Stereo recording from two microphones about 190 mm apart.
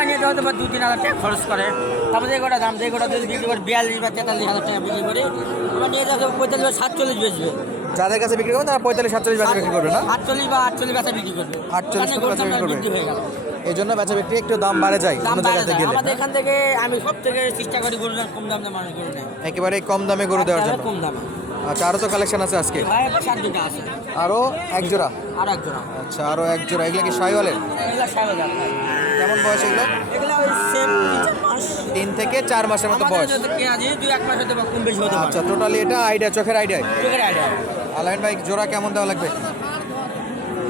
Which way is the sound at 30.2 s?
35° right (ahead or behind).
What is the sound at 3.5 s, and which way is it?
Speech, 5° left (ahead or behind).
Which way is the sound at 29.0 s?
45° left (ahead or behind).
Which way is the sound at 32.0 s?
Centre (ahead or behind).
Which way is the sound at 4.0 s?
25° left (ahead or behind).